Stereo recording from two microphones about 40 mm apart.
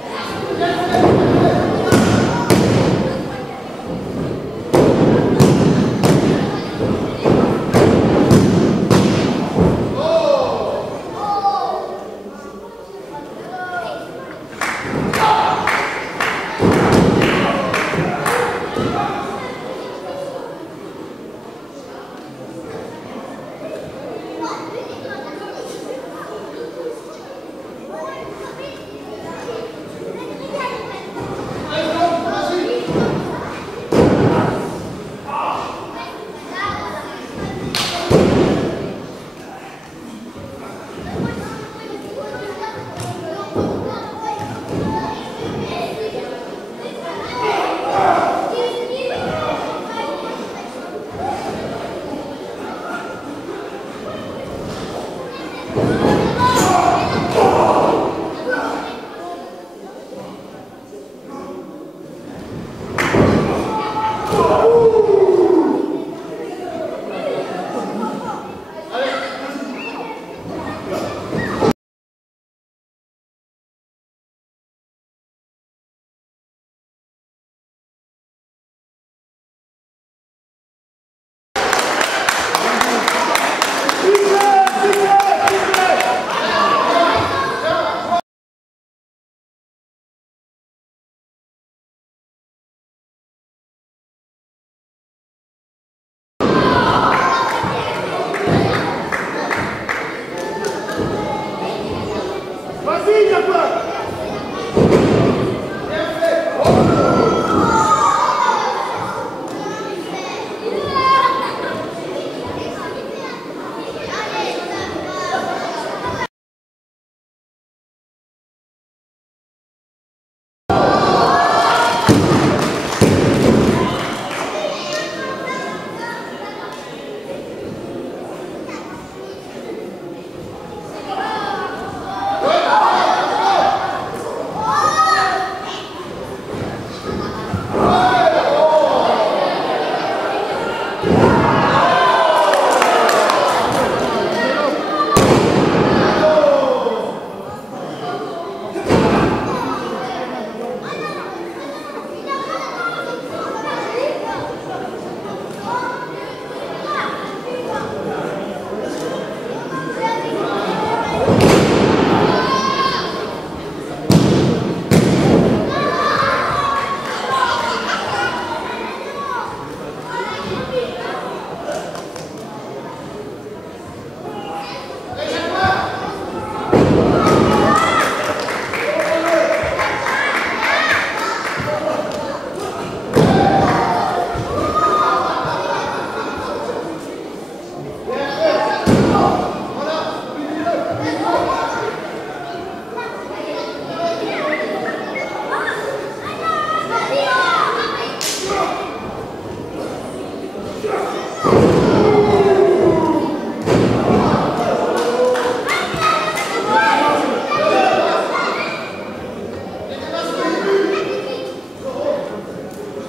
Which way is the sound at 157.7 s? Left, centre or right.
Centre.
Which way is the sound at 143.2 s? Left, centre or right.
Centre.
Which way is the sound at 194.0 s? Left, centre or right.
Centre.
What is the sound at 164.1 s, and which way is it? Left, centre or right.
Basketball bounce, centre.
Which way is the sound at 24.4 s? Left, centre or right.
Centre.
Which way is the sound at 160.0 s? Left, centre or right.
Centre.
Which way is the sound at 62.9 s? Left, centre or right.
Centre.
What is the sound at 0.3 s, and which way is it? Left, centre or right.
Thump, centre.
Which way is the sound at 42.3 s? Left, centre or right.
Centre.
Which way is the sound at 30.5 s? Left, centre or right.
Centre.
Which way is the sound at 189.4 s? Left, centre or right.
Centre.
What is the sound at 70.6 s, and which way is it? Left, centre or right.
Train, centre.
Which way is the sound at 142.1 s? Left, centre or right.
Centre.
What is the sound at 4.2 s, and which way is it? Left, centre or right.
Fireworks, centre.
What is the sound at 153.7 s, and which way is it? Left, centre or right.
Children playing, centre.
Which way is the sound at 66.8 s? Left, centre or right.
Centre.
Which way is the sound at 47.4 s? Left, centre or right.
Centre.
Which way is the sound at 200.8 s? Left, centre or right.
Centre.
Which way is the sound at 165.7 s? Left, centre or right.
Centre.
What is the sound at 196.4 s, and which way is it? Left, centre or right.
Children playing, centre.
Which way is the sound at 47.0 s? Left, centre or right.
Centre.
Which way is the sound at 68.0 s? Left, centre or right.
Centre.